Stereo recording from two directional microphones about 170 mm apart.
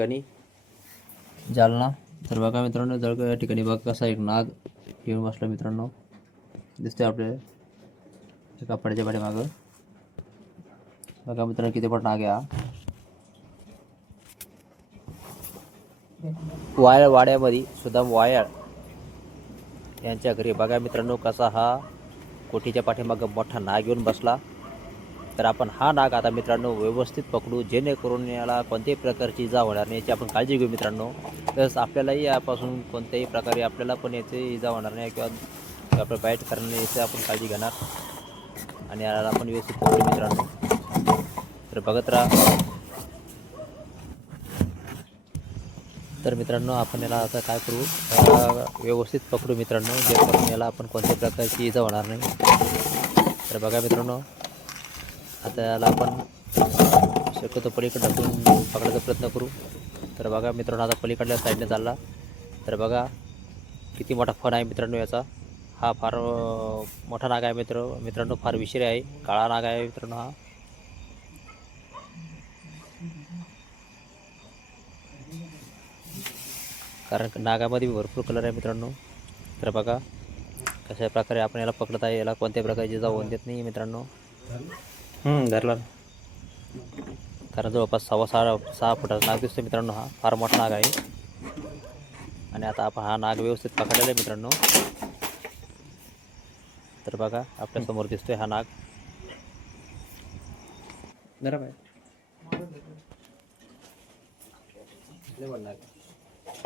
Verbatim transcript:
जालना. तर बघा मित्रांनो, जळगाव या ठिकाणी बघा कसा एक नाग येऊन बसला मित्रांनो, दिसतोय आपल्याला कपड्याच्या पाठीमागं. बघा मित्रांनो किती पण नाग आहे हा. वायाळ वाड्यामध्ये सुद्धा वायाळ यांच्या घरी बघा मित्रांनो कसा हा कोठीच्या पाठीमागं मोठा नाग येऊन बसला. तर आपण हा नाग आता मित्रांनो व्यवस्थित पकडू, जेणेकरून याला कोणत्याही प्रकारची इजा होणार नाही याची आपण काळजी घेऊ मित्रांनो. तसंच आपल्यालाही यापासून कोणत्याही प्रकारे आपल्याला पण याची इजा होणार नाही किंवा आपलं बाईट करणार याची आपण काळजी घेणार आणि याला आपण व्यवस्थित पकडू मित्रांनो. तर बघत राहा. तर मित्रांनो आपण याला आता काय करू, व्यवस्थित पकडू मित्रांनो, जेणेकरून याला आपण कोणत्याही प्रकारची इजा होणार नाही. तर बघा मित्रांनो आता याला आपण शक्यतो पलीकडे टाकून पकडायचा प्रयत्न करू. तर बघा मित्रांनो आता पलीकडल्या साईडने चालला. तर बघा किती मोठा फण आहे मित्रांनो याचा. हा फार मोठा नाग आहे मित्र मित्रांनो फार विषारी आहे, काळा नाग आहे मित्रांनो हा. कारण नागामध्ये भरपूर कलर आहे मित्रांनो. तर बघा कशा प्रकारे आपण याला पकडत आहे, याला कोणत्या प्रकारची इजा होऊन देत नाही मित्रांनो. हम्म धरला. कारण जवळपास सव्वा सहा सहा फुटाचा नाग दिसतो मित्रांनो, हा फार मोठा नाग आहे. आणि आता आपण हा नाग व्यवस्थित पकडलेला आहे मित्रांनो. तर बघा आपल्यासमोर दिसतोय हा नाग. बरोबर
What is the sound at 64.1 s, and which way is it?
Speech, 5° right (ahead or behind).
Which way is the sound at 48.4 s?
5° right (ahead or behind).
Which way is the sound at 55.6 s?
5° right (ahead or behind).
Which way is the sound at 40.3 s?
20° left (ahead or behind).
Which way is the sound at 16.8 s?
20° right (ahead or behind).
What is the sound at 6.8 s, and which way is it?
Speech, 15° left (ahead or behind).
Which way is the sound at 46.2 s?
10° right (ahead or behind).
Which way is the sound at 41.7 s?
10° right (ahead or behind).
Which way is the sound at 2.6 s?
35° left (ahead or behind).